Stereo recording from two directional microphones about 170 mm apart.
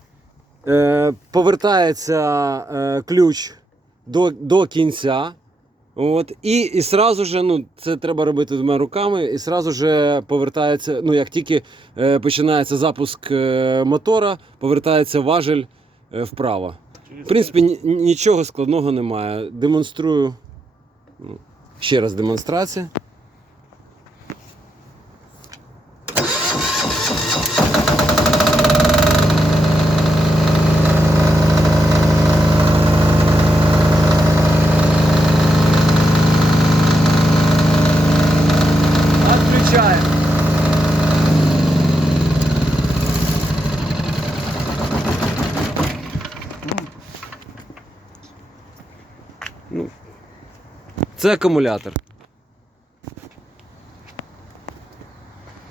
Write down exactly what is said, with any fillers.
Е, повертається е, ключ до, до кінця. От, і, і сразу же, ну, це треба робити двома руками, і сразу же повертається, ну, як тільки е, починається запуск е, мотора, повертається важель е, вправо. В принципі, ні, нічого складного немає. Демонструю, ще раз демонстрація. Ну, це акумулятор.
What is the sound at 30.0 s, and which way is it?
Engine, centre (ahead or behind).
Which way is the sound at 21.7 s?
30° right (ahead or behind).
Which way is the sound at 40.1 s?
5° right (ahead or behind).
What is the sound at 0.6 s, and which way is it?
Speech, 15° right (ahead or behind).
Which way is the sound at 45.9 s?
Centre (ahead or behind).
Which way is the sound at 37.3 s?
Centre (ahead or behind).